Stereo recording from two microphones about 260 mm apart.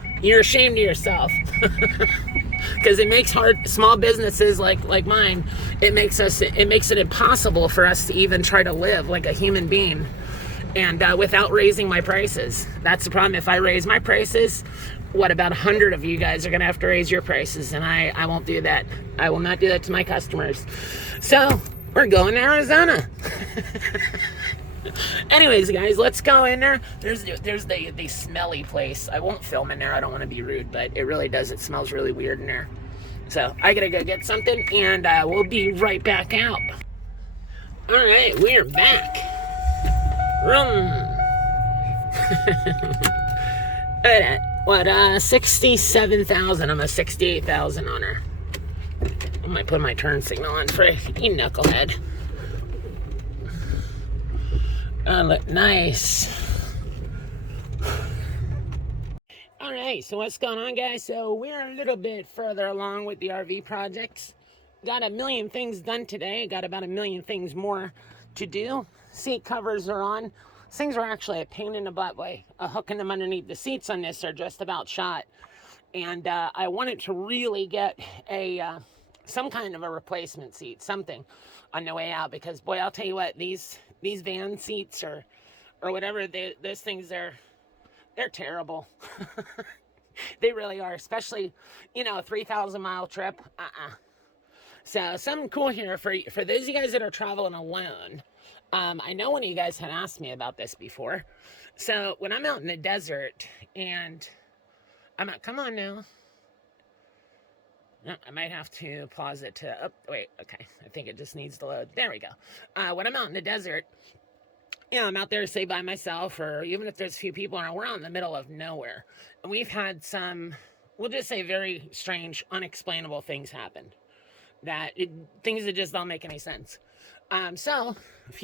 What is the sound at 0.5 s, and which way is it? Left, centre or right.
Speech, centre.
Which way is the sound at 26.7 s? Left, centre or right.
Left.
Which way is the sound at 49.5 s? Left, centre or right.
Centre.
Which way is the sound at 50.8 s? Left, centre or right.
Left.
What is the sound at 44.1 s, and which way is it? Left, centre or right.
Speech, centre.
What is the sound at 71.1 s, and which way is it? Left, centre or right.
Speech, centre.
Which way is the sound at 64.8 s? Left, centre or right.
Centre.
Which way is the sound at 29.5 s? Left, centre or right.
Centre.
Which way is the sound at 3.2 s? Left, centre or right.
Left.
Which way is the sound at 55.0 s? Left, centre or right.
Left.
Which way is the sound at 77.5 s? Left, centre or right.
Centre.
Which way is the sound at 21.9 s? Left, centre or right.
Centre.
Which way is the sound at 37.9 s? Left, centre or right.
Right.